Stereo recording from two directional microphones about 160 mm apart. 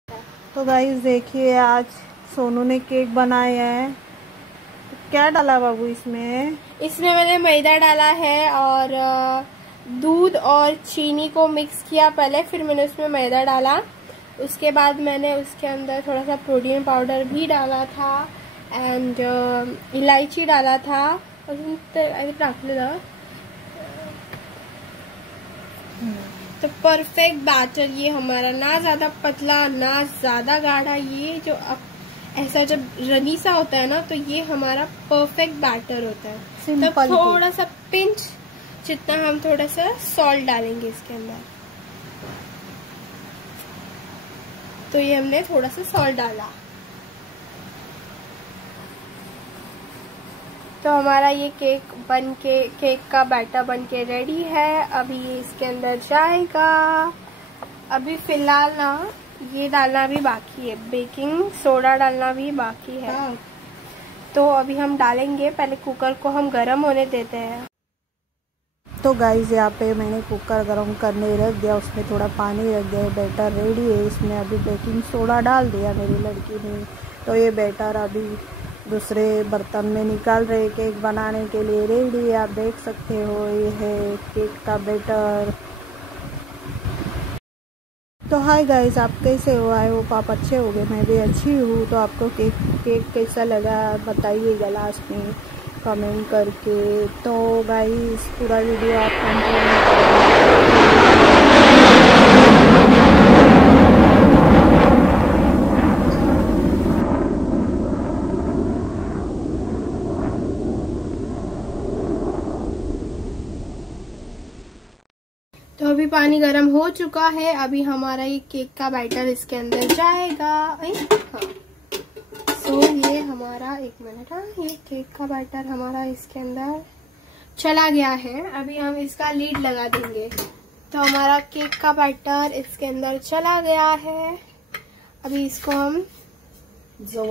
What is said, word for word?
तो गाइस देखिए आज सोनू ने केक बनाया है। तो क्या डाला बाबू इसमें? इसमें मैंने मैदा डाला है और दूध और चीनी को मिक्स किया पहले, फिर मैंने उसमें मैदा डाला। उसके बाद मैंने उसके अंदर थोड़ा सा प्रोटीन पाउडर भी डाला था एंड इलायची डाला था। तो परफेक्ट बैटर ये हमारा, ना ज्यादा पतला ना ज्यादा गाढ़ा। ये जो अब ऐसा जब रनी सा होता है ना, तो ये हमारा परफेक्ट बैटर होता है। तब थोड़ा सा पिंच जितना हम थोड़ा सा सॉल्ट डालेंगे इसके अंदर। तो ये हमने थोड़ा सा सॉल्ट डाला। तो हमारा ये केक बन के केक का बैटर बन के रेडी है। अभी ये इसके अंदर जाएगा। अभी फिलहाल ना ये डालना भी बाकी है, बेकिंग सोडा डालना भी बाकी है। हाँ। तो अभी हम डालेंगे, पहले कुकर को हम गरम होने देते हैं। तो गाइस यहाँ पे मैंने कुकर गरम करने रख दिया, उसमें थोड़ा पानी रख दिया। बैटर रेडी है, इसमें अभी बेकिंग सोडा डाल दिया मेरी लड़की ने। तो ये बैटर अभी दूसरे बर्तन में निकाल रहे, केक बनाने के लिए रेडी है। आप देख सकते हो ये है केक का बैटर। तो हाय गाइस, आप कैसे हो? आए हो आप अच्छे हो गए, मैं भी अच्छी हूँ। तो आपको केक केक कैसा लगा बताइएगा लास्ट में कमेंट करके। तो गाइस पूरा वीडियो आप कंटिन्यू तो अभी पानी गर्म हो चुका है। अभी हमारा ये केक का बैटर इसके अंदर जाएगा। हाँ। सो ये हमारा एक मिनट हाँ ये केक का बैटर हमारा इसके अंदर चला गया है। अभी हम इसका लीड लगा देंगे। तो हमारा केक का बैटर इसके अंदर चला गया है। अभी इसको हम जो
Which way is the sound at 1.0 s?
Centre (ahead or behind).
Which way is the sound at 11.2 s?
20° left (ahead or behind).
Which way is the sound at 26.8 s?
40° left (ahead or behind).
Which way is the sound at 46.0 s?
40° left (ahead or behind).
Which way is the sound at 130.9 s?
25° right (ahead or behind).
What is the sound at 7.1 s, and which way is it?
Speech, 30° left (ahead or behind).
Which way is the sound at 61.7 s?
5° left (ahead or behind).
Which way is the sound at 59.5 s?
15° right (ahead or behind).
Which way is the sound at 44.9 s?
45° left (ahead or behind).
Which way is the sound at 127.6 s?
Centre (ahead or behind).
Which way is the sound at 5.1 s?
15° right (ahead or behind).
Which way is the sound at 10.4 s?
35° left (ahead or behind).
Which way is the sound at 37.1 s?
40° left (ahead or behind).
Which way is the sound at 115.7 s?
Centre (ahead or behind).